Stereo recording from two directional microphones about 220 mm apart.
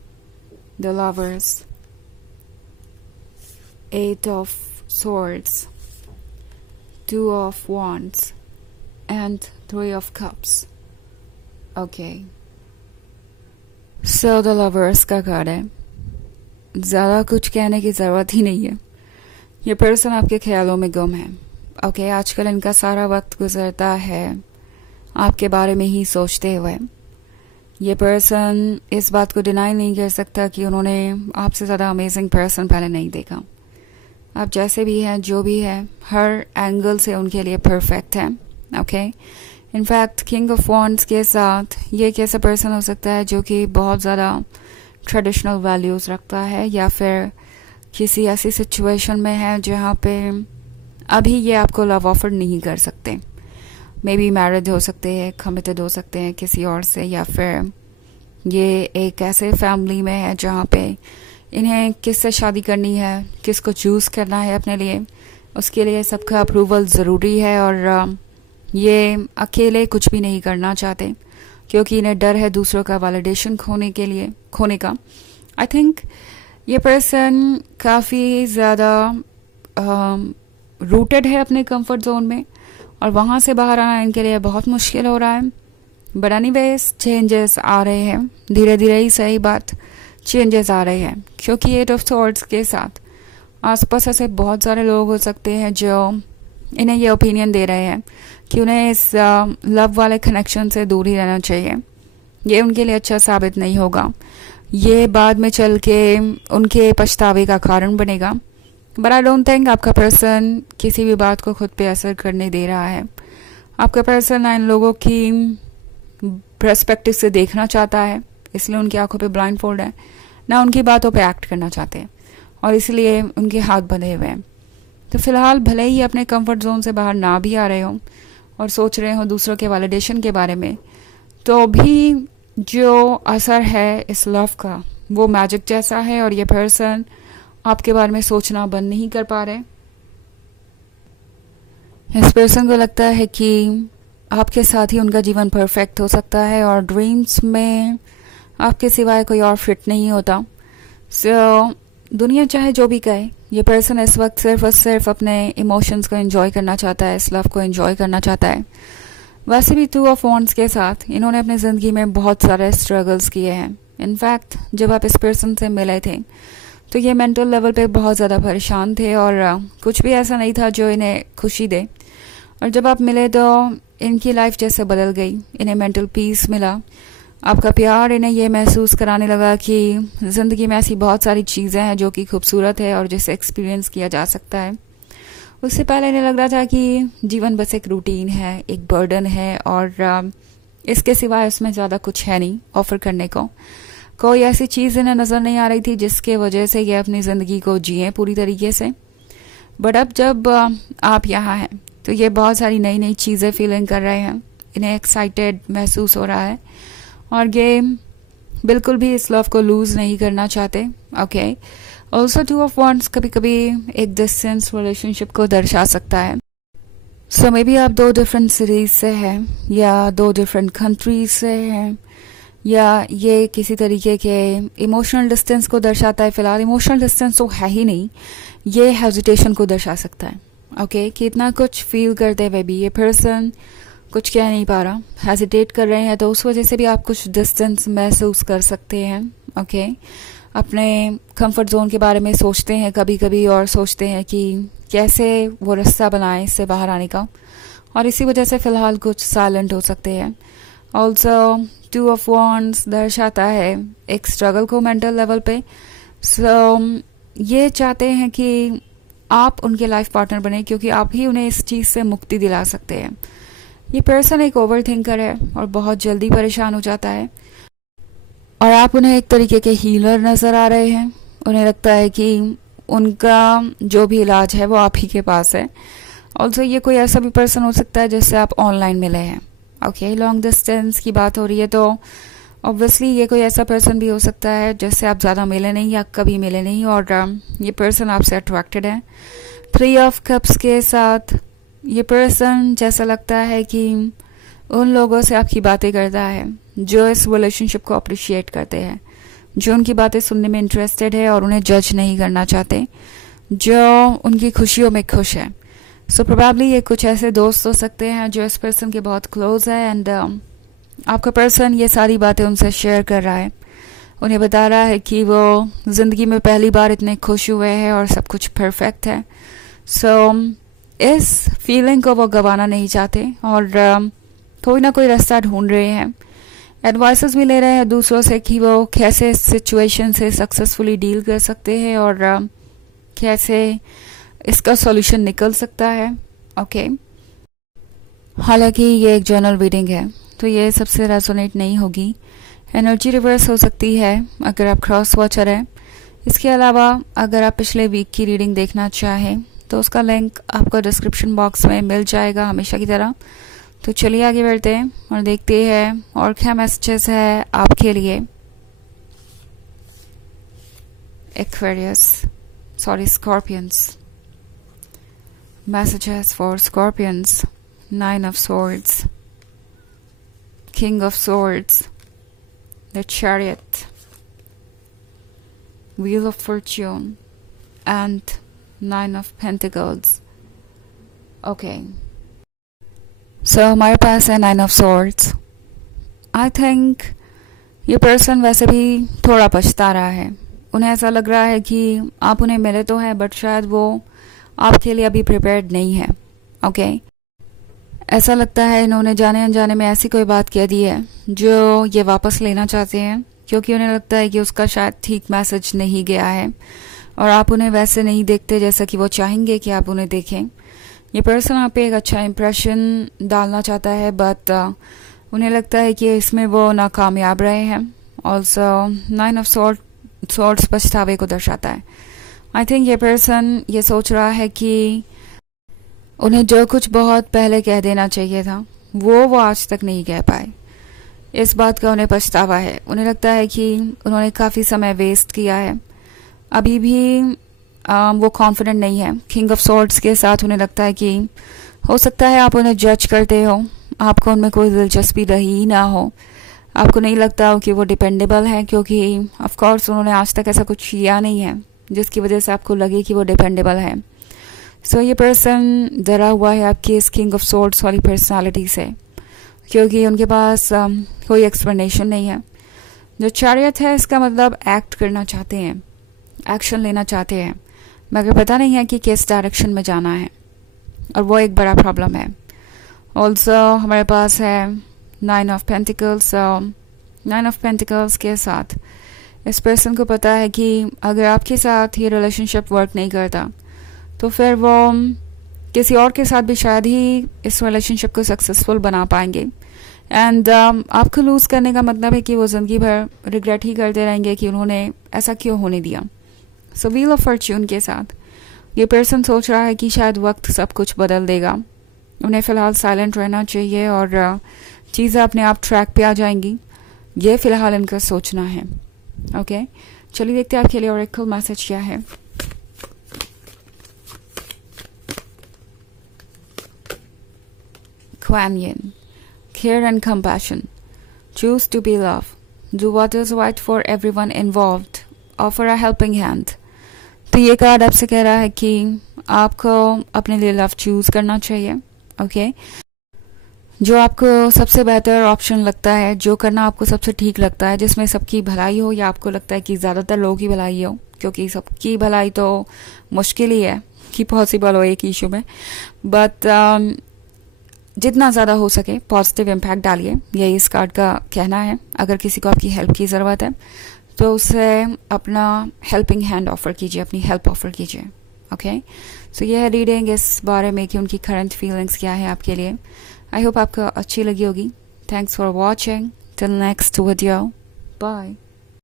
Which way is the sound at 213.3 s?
40° right (ahead or behind).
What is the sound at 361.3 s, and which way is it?
Speech, 45° right (ahead or behind).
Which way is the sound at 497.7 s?
35° right (ahead or behind).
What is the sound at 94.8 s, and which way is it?
A woman's voice, 40° right (ahead or behind).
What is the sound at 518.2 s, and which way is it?
A woman's voice, 35° right (ahead or behind).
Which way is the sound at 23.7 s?
35° right (ahead or behind).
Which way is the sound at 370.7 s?
45° right (ahead or behind).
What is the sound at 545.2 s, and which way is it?
A woman's voice, 40° right (ahead or behind).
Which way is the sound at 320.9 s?
45° right (ahead or behind).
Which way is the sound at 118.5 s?
35° right (ahead or behind).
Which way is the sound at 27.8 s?
35° right (ahead or behind).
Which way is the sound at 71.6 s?
35° right (ahead or behind).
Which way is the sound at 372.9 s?
45° right (ahead or behind).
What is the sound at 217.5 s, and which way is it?
A woman's voice, 45° right (ahead or behind).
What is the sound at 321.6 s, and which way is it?
Speech, 45° right (ahead or behind).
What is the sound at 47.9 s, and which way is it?
A woman's voice, 35° right (ahead or behind).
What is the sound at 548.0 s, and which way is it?
A woman's voice, 40° right (ahead or behind).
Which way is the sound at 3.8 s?
35° right (ahead or behind).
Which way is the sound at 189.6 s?
45° right (ahead or behind).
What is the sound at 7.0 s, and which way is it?
A woman's voice, 35° right (ahead or behind).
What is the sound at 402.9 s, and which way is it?
A woman's voice, 45° right (ahead or behind).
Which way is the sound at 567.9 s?
15° right (ahead or behind).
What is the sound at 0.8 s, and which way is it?
A woman's voice, 35° right (ahead or behind).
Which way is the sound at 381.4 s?
20° right (ahead or behind).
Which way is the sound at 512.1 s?
Centre (ahead or behind).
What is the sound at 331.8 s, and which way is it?
A woman's voice, 45° right (ahead or behind).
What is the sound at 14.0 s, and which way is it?
A woman's voice, 40° right (ahead or behind).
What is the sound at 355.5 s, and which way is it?
A woman's voice, 40° right (ahead or behind).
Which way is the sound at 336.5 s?
45° right (ahead or behind).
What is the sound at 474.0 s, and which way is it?
Speech, 40° right (ahead or behind).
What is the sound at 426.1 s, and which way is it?
A woman's voice, 40° right (ahead or behind).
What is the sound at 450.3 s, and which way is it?
Speech, 45° right (ahead or behind).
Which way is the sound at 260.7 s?
40° right (ahead or behind).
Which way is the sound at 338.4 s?
40° right (ahead or behind).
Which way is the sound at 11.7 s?
20° right (ahead or behind).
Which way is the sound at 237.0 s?
45° right (ahead or behind).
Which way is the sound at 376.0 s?
45° right (ahead or behind).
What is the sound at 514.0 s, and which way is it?
Shuffling cards, centre (ahead or behind).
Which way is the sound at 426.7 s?
45° right (ahead or behind).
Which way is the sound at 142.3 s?
50° right (ahead or behind).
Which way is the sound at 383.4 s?
40° right (ahead or behind).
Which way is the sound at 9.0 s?
25° right (ahead or behind).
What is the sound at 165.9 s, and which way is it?
A woman's voice, 40° right (ahead or behind).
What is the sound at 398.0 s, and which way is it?
A woman's voice, 45° right (ahead or behind).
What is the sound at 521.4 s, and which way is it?
Speech, 45° right (ahead or behind).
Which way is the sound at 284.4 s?
40° right (ahead or behind).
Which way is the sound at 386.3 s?
40° right (ahead or behind).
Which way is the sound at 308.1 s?
45° right (ahead or behind).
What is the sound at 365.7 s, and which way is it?
Speech, 45° right (ahead or behind).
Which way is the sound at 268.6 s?
45° right (ahead or behind).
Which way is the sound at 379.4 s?
40° right (ahead or behind).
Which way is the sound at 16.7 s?
40° right (ahead or behind).